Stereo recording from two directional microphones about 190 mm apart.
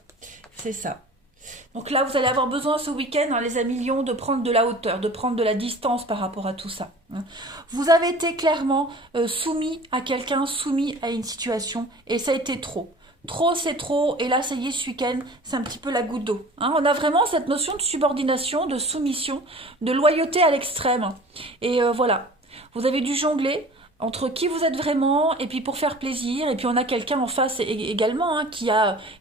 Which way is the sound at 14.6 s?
25° right (ahead or behind).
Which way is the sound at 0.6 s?
45° right (ahead or behind).